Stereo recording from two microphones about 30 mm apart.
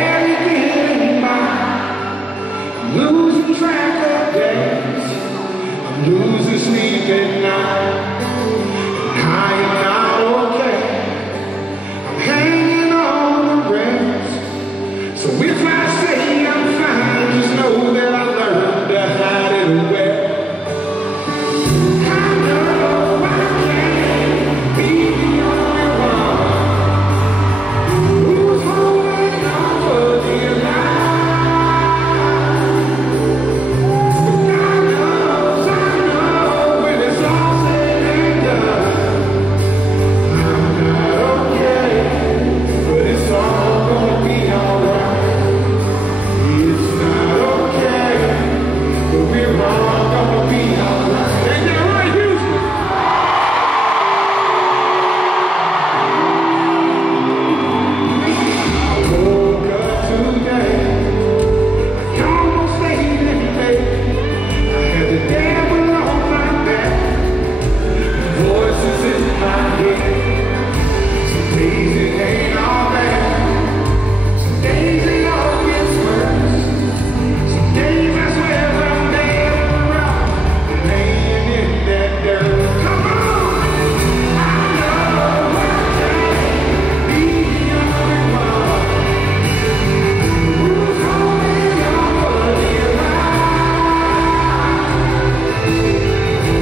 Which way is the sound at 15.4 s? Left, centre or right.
Right.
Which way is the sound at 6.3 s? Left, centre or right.
Right.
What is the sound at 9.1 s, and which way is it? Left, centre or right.
Music, right.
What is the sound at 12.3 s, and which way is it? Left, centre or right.
Music, right.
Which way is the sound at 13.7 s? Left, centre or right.
Right.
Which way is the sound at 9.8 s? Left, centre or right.
Right.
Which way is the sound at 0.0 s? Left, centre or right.
Right.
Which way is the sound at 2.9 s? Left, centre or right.
Right.